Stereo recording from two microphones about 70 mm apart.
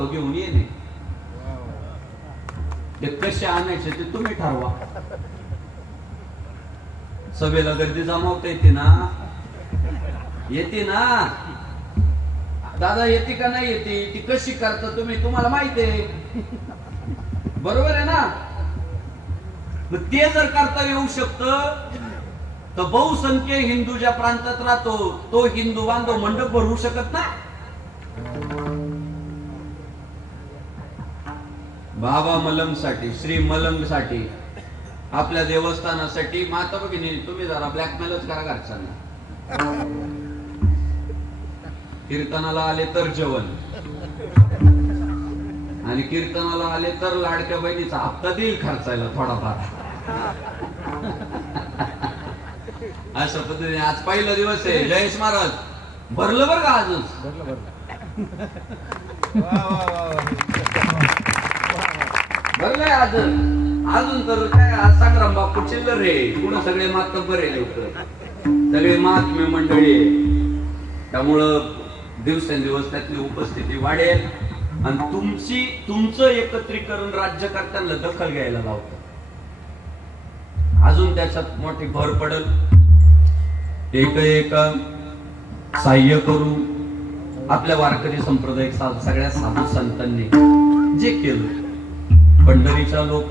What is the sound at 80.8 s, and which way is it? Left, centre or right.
A man's voice, right.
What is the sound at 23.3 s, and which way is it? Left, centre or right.
A man's voice, right.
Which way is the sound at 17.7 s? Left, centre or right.
Right.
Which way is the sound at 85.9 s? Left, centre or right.
Right.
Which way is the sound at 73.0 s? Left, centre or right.
Right.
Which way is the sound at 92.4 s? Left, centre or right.
Right.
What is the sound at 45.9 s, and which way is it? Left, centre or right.
A man's voice, right.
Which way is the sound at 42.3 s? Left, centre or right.
Right.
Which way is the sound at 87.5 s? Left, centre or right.
Right.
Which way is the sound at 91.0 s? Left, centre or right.
Right.